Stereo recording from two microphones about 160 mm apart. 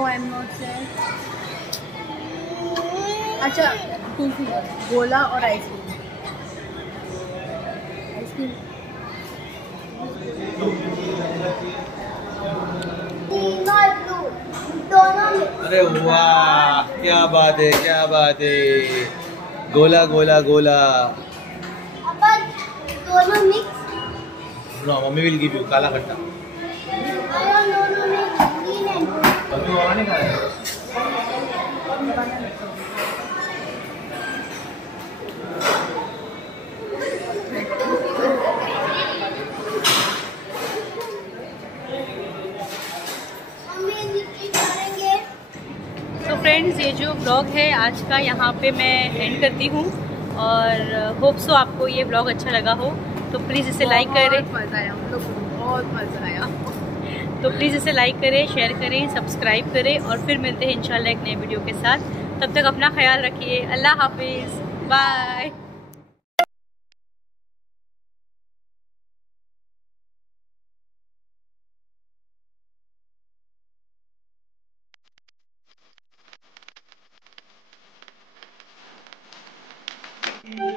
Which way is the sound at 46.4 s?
Centre (ahead or behind).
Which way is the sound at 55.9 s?
20° right (ahead or behind).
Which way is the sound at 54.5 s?
20° right (ahead or behind).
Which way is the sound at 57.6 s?
Centre (ahead or behind).